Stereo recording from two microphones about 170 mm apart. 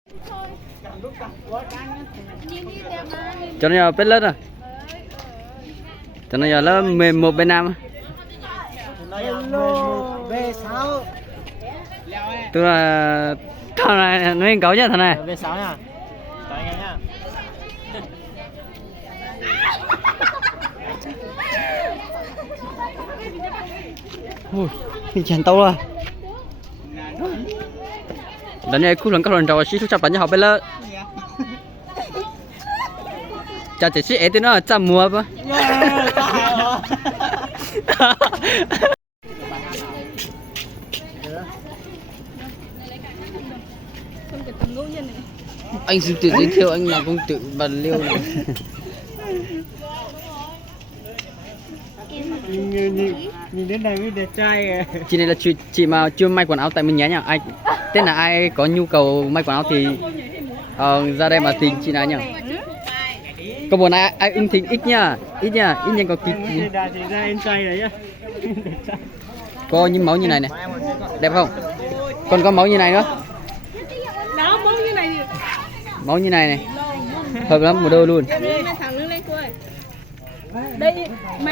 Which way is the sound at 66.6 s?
75° left (ahead or behind).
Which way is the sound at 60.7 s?
15° left (ahead or behind).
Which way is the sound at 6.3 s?
10° left (ahead or behind).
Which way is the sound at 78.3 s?
90° left.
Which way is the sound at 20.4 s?
60° right (ahead or behind).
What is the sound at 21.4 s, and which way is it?
Children playing, 65° left (ahead or behind).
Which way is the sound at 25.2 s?
20° left (ahead or behind).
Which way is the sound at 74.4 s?
65° right (ahead or behind).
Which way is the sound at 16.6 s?
20° left (ahead or behind).